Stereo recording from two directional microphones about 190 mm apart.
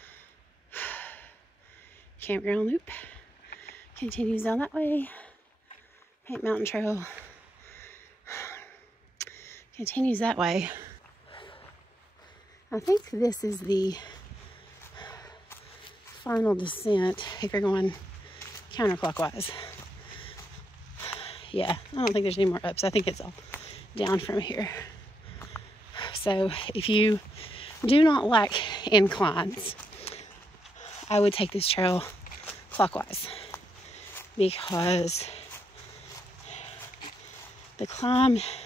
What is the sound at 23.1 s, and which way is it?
Speech, 15° left (ahead or behind).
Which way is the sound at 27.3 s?
30° left (ahead or behind).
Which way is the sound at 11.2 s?
25° left (ahead or behind).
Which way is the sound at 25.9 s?
25° left (ahead or behind).